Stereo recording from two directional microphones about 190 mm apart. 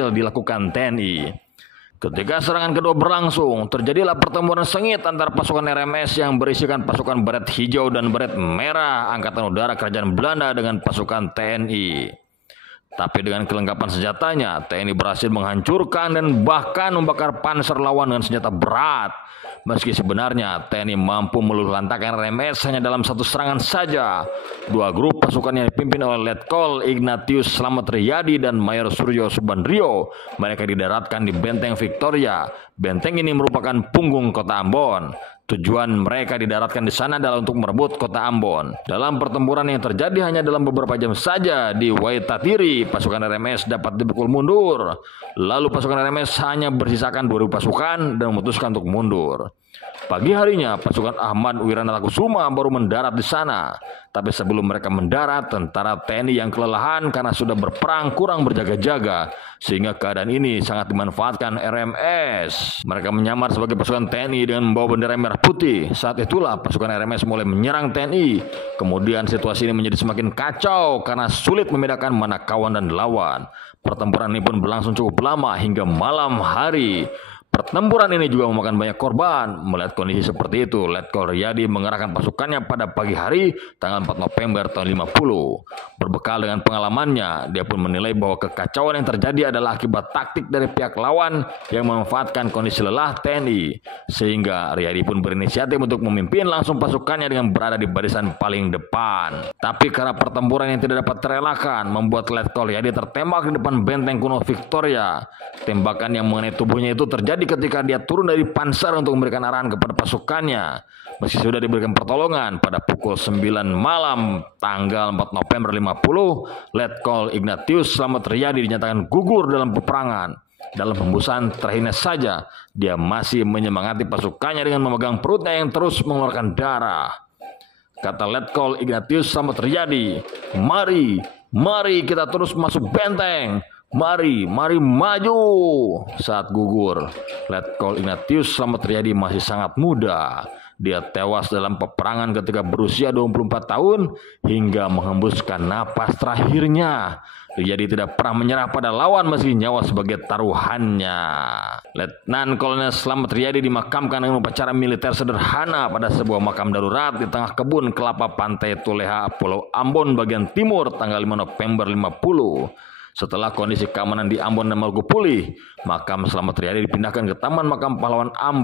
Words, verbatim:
dilakukan T N I. Ketika serangan kedua berlangsung, terjadilah pertempuran sengit antara pasukan R M S yang berisikan pasukan beret hijau dan beret merah Angkatan Udara Kerajaan Belanda dengan pasukan T N I. Tapi dengan kelengkapan senjatanya, T N I berhasil menghancurkan dan bahkan membakar panser lawan dengan senjata berat. Meski sebenarnya T N I mampu meluluhlantakkan R M S hanya dalam satu serangan saja. Dua grup pasukan yang dipimpin oleh Letkol Ignatius Slamet Riyadi dan Mayor Suryo Subandrio, mereka didaratkan di Benteng Victoria. Benteng ini merupakan punggung kota Ambon. Tujuan mereka didaratkan di sana adalah untuk merebut kota Ambon. Dalam pertempuran yang terjadi hanya dalam beberapa jam saja di Waitatiri, pasukan R M S dapat dipukul mundur. Lalu pasukan R M S hanya bersisakan dua ribu pasukan dan memutuskan untuk mundur. Pagi harinya, pasukan Ahmad Wiranatakusuma baru mendarat di sana. Tapi sebelum mereka mendarat, tentara T N I yang kelelahan karena sudah berperang kurang berjaga-jaga, sehingga keadaan ini sangat dimanfaatkan R M S. Mereka menyamar sebagai pasukan T N I dengan membawa bendera merah putih. Saat itulah pasukan R M S mulai menyerang T N I. Kemudian situasi ini menjadi semakin kacau karena sulit membedakan mana kawan dan lawan. Pertempuran ini pun berlangsung cukup lama hingga malam hari. Pertempuran ini juga memakan banyak korban. Melihat kondisi seperti itu, Letkol Riyadi mengerahkan pasukannya pada pagi hari tanggal empat November tahun lima puluh. Berbekal dengan pengalamannya, dia pun menilai bahwa kekacauan yang terjadi adalah akibat taktik dari pihak lawan yang memanfaatkan kondisi lelah T N I. Sehingga Riyadi pun berinisiatif untuk memimpin langsung pasukannya dengan berada di barisan paling depan. Tapi karena pertempuran yang tidak dapat terelakkan membuat Letkol Riyadi tertembak di depan benteng kuno Victoria. Tembakan yang mengenai tubuhnya itu terjadi ketika dia turun dari panser untuk memberikan arahan kepada pasukannya. Meski sudah diberikan pertolongan, pada pukul sembilan malam tanggal empat November lima puluh, Letkol Ignatius Slamet Riyadi dinyatakan gugur dalam peperangan. Dalam hembusan terakhirnya saja, dia masih menyemangati pasukannya dengan memegang perutnya yang terus mengeluarkan darah. Kata Letkol Ignatius Slamet Riyadi, "Mari, mari kita terus masuk benteng. Mari, mari maju." Saat gugur, Letkol Ignatius Slamet Riyadi masih sangat muda. Dia tewas dalam peperangan ketika berusia dua puluh empat tahun hingga menghembuskan napas terakhirnya. Riyadi tidak pernah menyerah pada lawan meski nyawa sebagai taruhannya. Letnan Kolonel Slamet Riyadi dimakamkan dengan upacara militer sederhana pada sebuah makam darurat di tengah kebun kelapa pantai Tuleha, Pulau Ambon bagian timur tanggal lima November lima puluh. Setelah kondisi keamanan di Ambon dan Maluku pulih, makam Slamet Riyadi dipindahkan ke Taman Makam Pahlawan Ambon.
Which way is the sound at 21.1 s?
30° left (ahead or behind).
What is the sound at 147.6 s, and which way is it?
A man's voice, 35° left (ahead or behind).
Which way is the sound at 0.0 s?
40° left (ahead or behind).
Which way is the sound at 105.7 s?
35° left (ahead or behind).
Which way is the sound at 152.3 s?
30° left (ahead or behind).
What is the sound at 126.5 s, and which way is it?
Speech, 25° left (ahead or behind).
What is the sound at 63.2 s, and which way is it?
A man's voice, 35° left (ahead or behind).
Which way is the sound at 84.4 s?
40° left (ahead or behind).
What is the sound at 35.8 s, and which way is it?
Speech, 30° left (ahead or behind).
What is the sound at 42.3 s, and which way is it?
A man's voice, 35° left (ahead or behind).